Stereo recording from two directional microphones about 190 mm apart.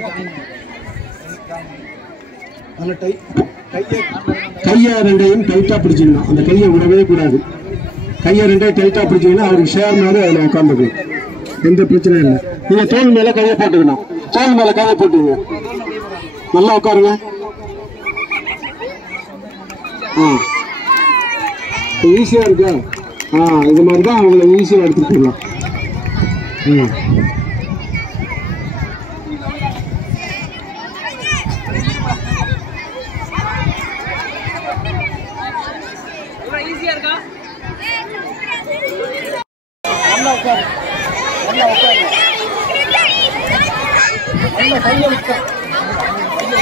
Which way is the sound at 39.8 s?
40° right (ahead or behind).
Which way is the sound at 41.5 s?
40° right (ahead or behind).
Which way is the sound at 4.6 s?
25° left (ahead or behind).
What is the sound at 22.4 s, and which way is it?
Speech, 40° left (ahead or behind).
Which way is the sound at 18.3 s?
55° left (ahead or behind).